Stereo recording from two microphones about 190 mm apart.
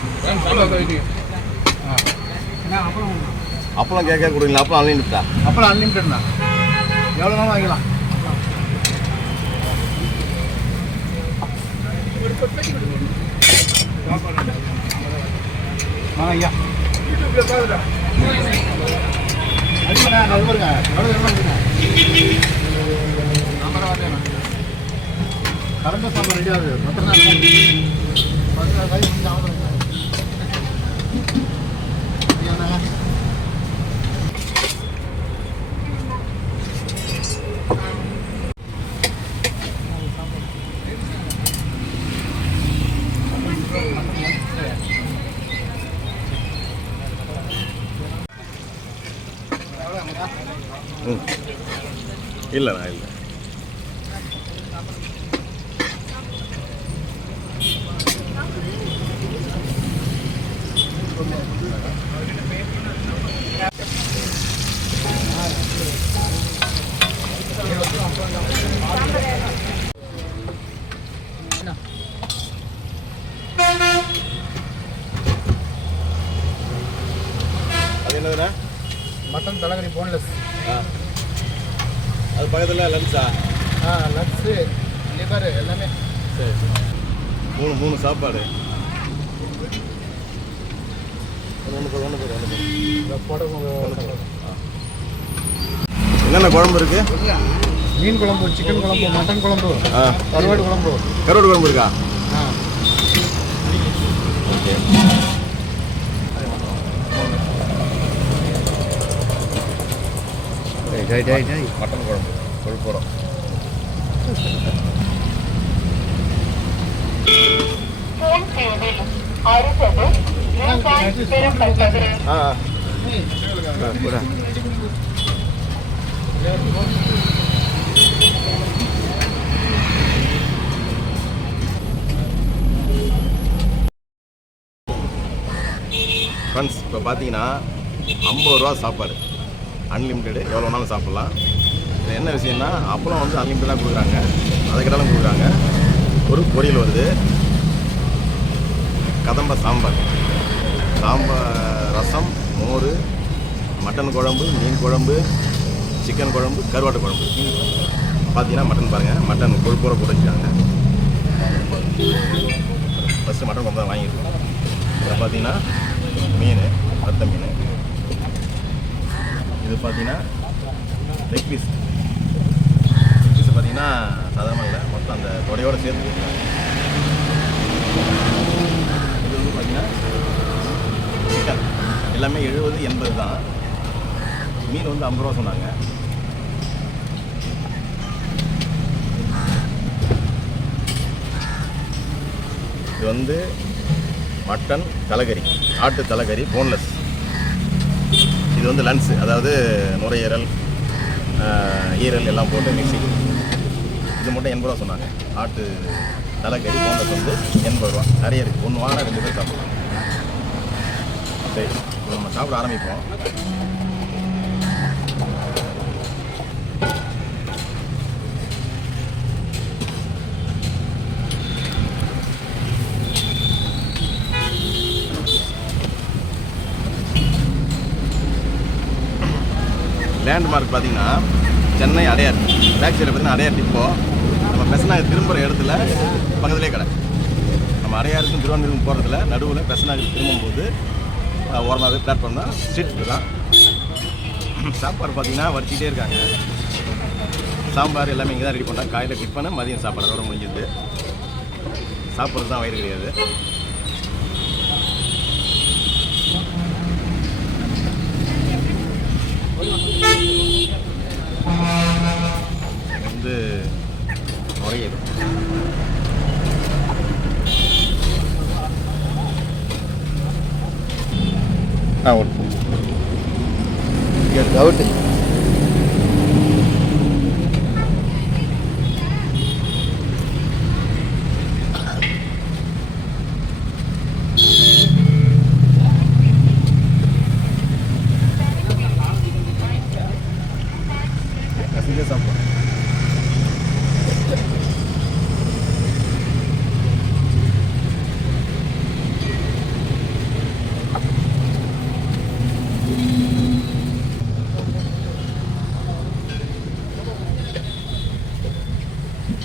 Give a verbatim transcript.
அப்பளம் கேட்க கொடுங்களா? அப்பளம் அன்லிமிட்டா? அப்பளம் அன்லிமிட்டட்ண்ணா, எவ்வளோ நாளும் வாங்கிக்கலாம். ஆ ஐயா யூடியூப்ல பாருங்க. அடிமண்ணா அது பாருங்க. எவ்வளோ எவ்வளோ நம்பர் வாங்க. கரண்ட சாம்பார் ரெடி ஆகுது. மொத்தம் தான் பதினாறு காய் வந்து ஆகுது. இல்லைண்ணா இல்லை. அது என்னதுண்ணா? Mutton தலைக்கறி boneless. ஆ அது பக்கத்தில் லன்ஸா? ஆ லன்ஸு லிவர் எல்லாமே. சரி மூணு மூணு சாப்பாடு ஒன்று பேர் ஒன்று பேர் ஒன்று பேர் என்னென்ன குழம்பு இருக்குது? மீன் குழம்பு, சிக்கன் குழம்பு, மட்டன் குழம்பு, ஆ கருவாடு குழம்பு. கருவாடு குழம்பு இருக்கா? ஆ okay. Joy Joy Joy mutton குழம்பு கொழுப்பு போகிறோம். ஆ ஃப்ரெண்ட்ஸ் இப்போ பார்த்தீங்கன்னா ஐம்பது ரூபா சாப்பாடு அன்லிமிட்டெடு, எவ்வளோ வேணாலும் சாப்பிட்லாம். இது என்ன விஷயம்னா அப்பளம் வந்து அன்லிமிட்டடாக கொடுக்குறாங்க, அதை கிட்டாலும் கொடுக்குறாங்க. ஒரு பொரியல் வருது, கதம்ப சாம்பார், சாம்பார், ரசம், மோர், மட்டன் குழம்பு, மீன் குழம்பு, சிக்கன் குழம்பு, கருவாட்டு குழம்பு. பார்த்தீங்கன்னா மட்டன் பாருங்கள், மட்டன் கொழுப்போட போட்டு வச்சுருக்காங்க. ஃபஸ்ட்டு மட்டன் குழம்பு தான் வாங்கியிருக்கோம். இதில் பார்த்தீங்கன்னா மீன், வறுத்த மீன். இது பார்த்தீங்கன்னா லெக் பீஸ் லெக் பீஸை பார்த்தீங்கன்னா சாதாரண இல்லை, மொத்தம் அந்த தொடையோடு சேர்த்து கொடுக்குறாங்க. இது வந்து பார்த்தீங்கன்னா சிக்கன் எல்லாமே எழுபது எண்பது தான். மீன் வந்து ஐம்பது ரூபா சொன்னாங்க. இது வந்து மட்டன் தலைக்கறி, ஆட்டு தலைக்கறி போன்லெஸ். இது வந்து லன்ஸு, அதாவது நுரையீரல் ஈரல் எல்லாம் போட்டு மிக்ஸி. இது மட்டும் எண்பது ரூபா சொன்னாங்க. ஆட்டு தலைக்கறி போன்லெஸ் வந்து எண்பது ரூபா. நிறைய இருக்குது, ஒன்று வாரம் ரெண்டு பேர் சாப்பிடுவோம். சரி, இப்போ நம்ம சாப்பிட ஆரம்பிப்போம். லேண்ட்மார்க் பார்த்தீங்கன்னா சென்னை அடையார், பேக் சைடில் பார்த்தீங்கன்னா அடையார் டிப்போ. நம்ம பெசநாயகர் திரும்புகிற இடத்துல பக்கத்துலேயே கடை. நம்ம அடையாருக்கும் திருவான்மியூருக்கும் போகிறதுல நடுவில் பெசநாயகர் திரும்பும்போது ஓரமாகவே பிளாட்ஃபார்ம் தான், ஸ்ட்ரீட் தான். சாப்பாடு பார்த்தீங்கன்னா வடிச்சிக்கிட்டே இருக்காங்க. சாம்பார் எல்லாமே இங்கே தான் ரெடி பண்ணுறாங்க. காலையில் டிஃபனு, மதியம் சாப்பாடு அதோட முடிஞ்சுது. சாப்பிட்றது தான் வயிறு கிடையாது. வந்து நுரையீரல் ஆ ஓகே அவுட்டு. சாப்பிடுவோம்.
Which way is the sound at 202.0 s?
5° right (ahead or behind).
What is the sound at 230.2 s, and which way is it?
Vehicle, centre (ahead or behind).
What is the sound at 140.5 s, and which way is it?
Speech, centre (ahead or behind).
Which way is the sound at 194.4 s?
Centre (ahead or behind).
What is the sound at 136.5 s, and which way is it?
Speech, centre (ahead or behind).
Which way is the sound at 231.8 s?
5° left (ahead or behind).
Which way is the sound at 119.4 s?
30° left (ahead or behind).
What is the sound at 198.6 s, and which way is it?
Speech, centre (ahead or behind).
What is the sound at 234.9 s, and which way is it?
Speech, centre (ahead or behind).